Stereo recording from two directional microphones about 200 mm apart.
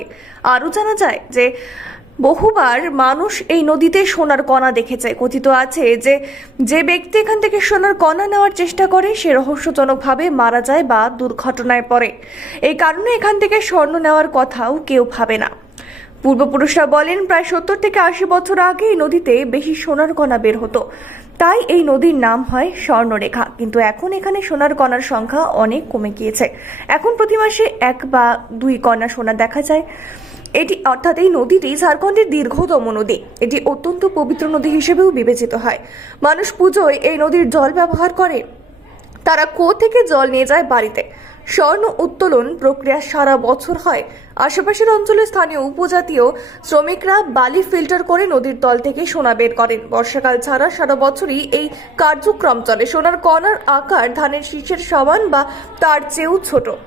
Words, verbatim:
আরও জানা যায় যে বহুবার মানুষ এই নদীতে সোনার কণা দেখেছে। কথিত আছে যে যে ব্যক্তি এখান থেকে সোনার কণা নেওয়ার চেষ্টা করে সে রহস্যজনকভাবে মারা যায় বা দুর্ঘটনায় পড়ে। এই কারণে এখান থেকে স্বর্ণ নেওয়ার কথাও কেউ ভাবে না। পূর্বপুরুষরা বলেন প্রায় সত্তর থেকে আশি বছর আগে এই নদীতে বেশি সোনার কণা বের হতো, তাই এই নদীর নাম হয় স্বর্ণরেখা। কিন্তু এখন এখানে সোনার কণার সংখ্যা অনেক কমে গিয়েছে। এখন প্রতি মাসে এক বা দুই কণা সোনা দেখা যায়। এটি অর্থাৎ এই নদীটি ঝাড়খণ্ডের দীর্ঘতম নদী। এটি অত্যন্ত পবিত্র নদী হিসেবেও বিবেচিত হয়। মানুষ পুজোয় এই নদীর জল ব্যবহার করে। তারা কুয়ো থেকে জল নিয়ে যায় বাড়িতে। স্বর্ণ উত্তোলন প্রক্রিয়া সারা বছর হয়। আশেপাশের অঞ্চলের স্থানীয় উপজাতীয় শ্রমিকরা বালি ফিল্টার করে নদীর তল থেকে সোনা বের করেন। বর্ষাকাল ছাড়া সারা বছরই এই কার্যক্রম চলে। সোনার কণার আকার ধানের শীষের সমান বা তার চেয়েও ছোট।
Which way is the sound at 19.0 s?
10° right (ahead or behind).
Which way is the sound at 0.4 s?
5° right (ahead or behind).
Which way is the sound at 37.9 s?
15° right (ahead or behind).